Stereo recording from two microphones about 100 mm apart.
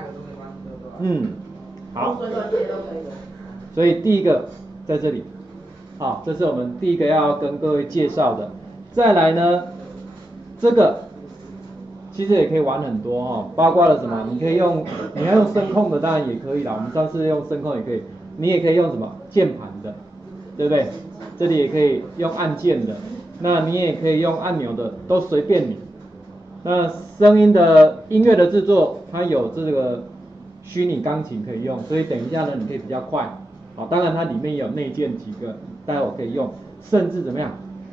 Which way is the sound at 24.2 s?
30° right (ahead or behind).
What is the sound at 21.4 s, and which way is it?
Speech, 40° left (ahead or behind).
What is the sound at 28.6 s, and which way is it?
A man's voice, 25° right (ahead or behind).